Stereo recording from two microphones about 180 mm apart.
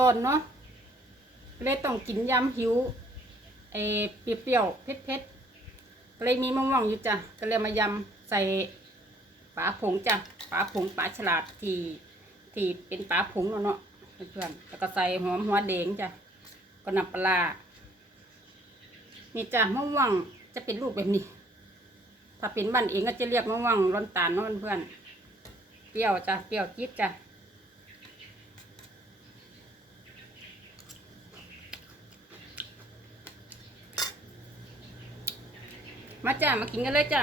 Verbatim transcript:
ร้อนเนาะเลยต้องกินยำหิวเอเปรี้ยวๆเผ็ดๆก็เลยมีมะม่วงอยู่จ้ะก็เลยมายำใส่ปลาผงจ้ะปลาผงปลาฉลาดที่ที่เป็นปลาผงเนาะเพื่อนๆแล้วก็ใส่หอมหัวแดงจ้ะก็น้ำปลานี่จ้ะมะม่วงจะเป็นลูกแบบนี้ถ้าเป็นบ้านเองก็จะเรียกมะม่วงร้อนตาลเนาะเพื่อนๆเปรี้ยวจ้ะเปรี้ยวจี๊ดจ้ะมาจ้ามากินกันเลยจ้า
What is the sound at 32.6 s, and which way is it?
Finger snapping, 10° right (ahead or behind).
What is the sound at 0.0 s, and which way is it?
Speech, 15° right (ahead or behind).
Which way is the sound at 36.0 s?
10° right (ahead or behind).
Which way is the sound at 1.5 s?
15° right (ahead or behind).